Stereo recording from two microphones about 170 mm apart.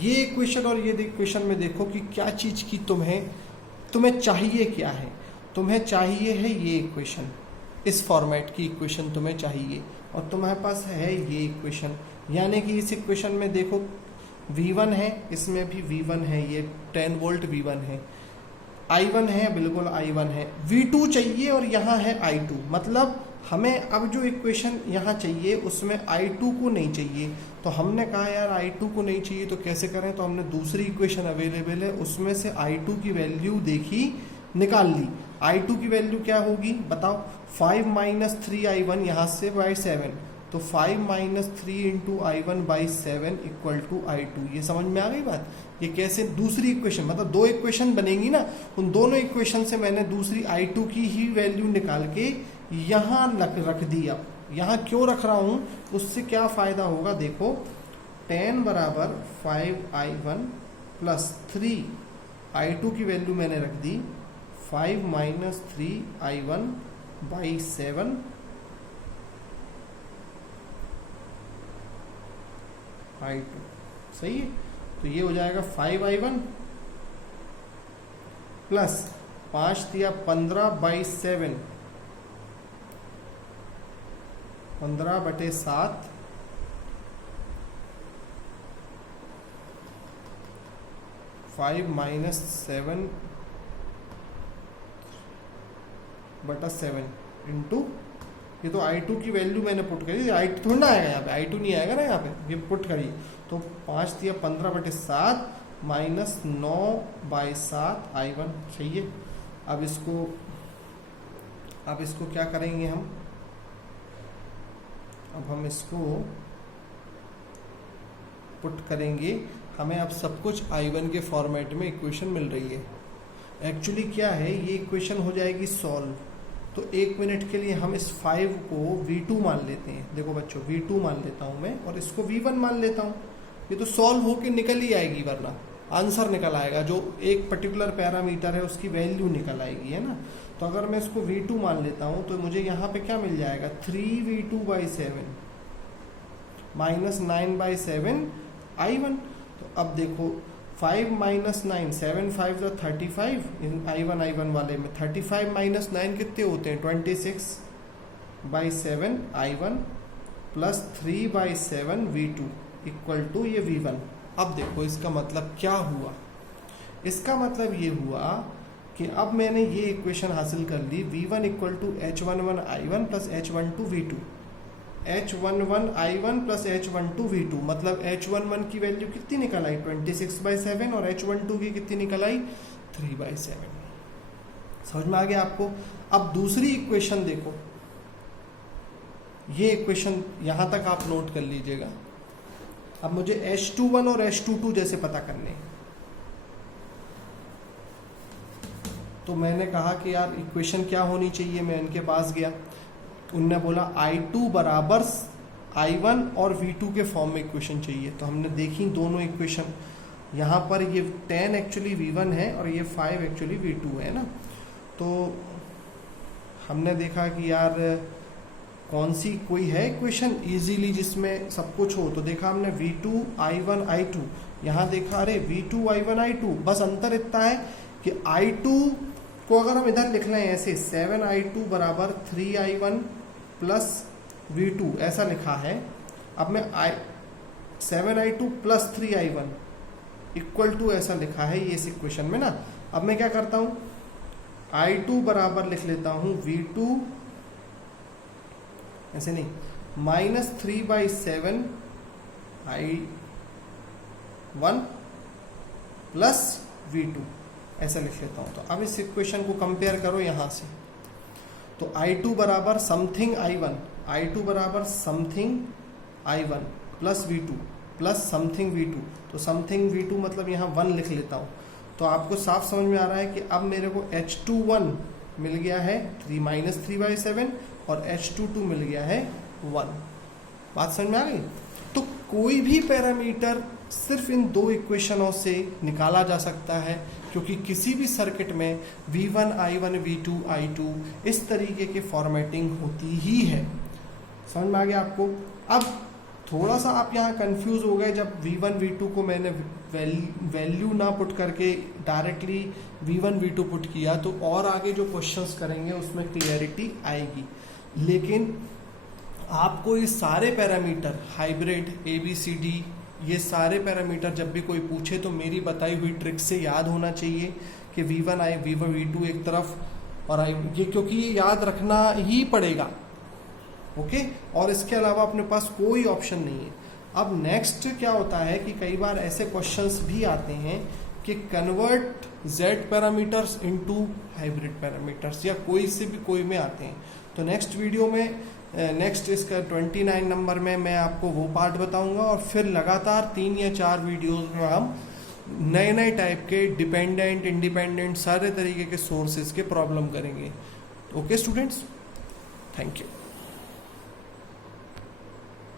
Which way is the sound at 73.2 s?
55° left (ahead or behind).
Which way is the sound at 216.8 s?
45° left (ahead or behind).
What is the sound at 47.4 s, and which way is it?
A woman's voice, 50° left (ahead or behind).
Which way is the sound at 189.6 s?
45° left (ahead or behind).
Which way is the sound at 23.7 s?
45° left (ahead or behind).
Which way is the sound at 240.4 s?
50° left (ahead or behind).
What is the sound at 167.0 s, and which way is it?
A man's voice, 45° left (ahead or behind).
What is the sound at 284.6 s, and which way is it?
A woman's voice, 45° left (ahead or behind).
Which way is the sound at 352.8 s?
55° left (ahead or behind).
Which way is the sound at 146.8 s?
45° left (ahead or behind).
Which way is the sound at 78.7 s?
50° left (ahead or behind).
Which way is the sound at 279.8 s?
35° left (ahead or behind).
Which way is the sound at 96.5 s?
45° left (ahead or behind).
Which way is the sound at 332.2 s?
40° left (ahead or behind).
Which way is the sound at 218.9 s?
45° left (ahead or behind).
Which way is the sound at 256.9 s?
55° left (ahead or behind).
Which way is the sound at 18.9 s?
40° left (ahead or behind).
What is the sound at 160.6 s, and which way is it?
Speech, 50° left (ahead or behind).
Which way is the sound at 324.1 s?
45° left (ahead or behind).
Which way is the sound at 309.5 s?
40° left (ahead or behind).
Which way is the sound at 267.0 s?
50° left (ahead or behind).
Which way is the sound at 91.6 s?
45° left (ahead or behind).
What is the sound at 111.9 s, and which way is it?
A man's voice, 50° left (ahead or behind).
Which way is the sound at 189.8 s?
50° left (ahead or behind).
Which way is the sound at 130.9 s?
50° left (ahead or behind).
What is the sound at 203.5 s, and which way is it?
A man's voice, 45° left (ahead or behind).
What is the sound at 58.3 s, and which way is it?
A man's voice, 50° left (ahead or behind).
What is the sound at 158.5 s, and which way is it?
Speech, 45° left (ahead or behind).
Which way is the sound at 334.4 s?
45° left (ahead or behind).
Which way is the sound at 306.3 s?
45° left (ahead or behind).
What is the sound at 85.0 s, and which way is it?
A man's voice, 45° left (ahead or behind).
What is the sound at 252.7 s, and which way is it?
Speech, 50° left (ahead or behind).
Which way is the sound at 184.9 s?
45° left (ahead or behind).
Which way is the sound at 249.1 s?
50° left (ahead or behind).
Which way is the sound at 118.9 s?
40° left (ahead or behind).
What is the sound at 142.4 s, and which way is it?
Speech, 45° left (ahead or behind).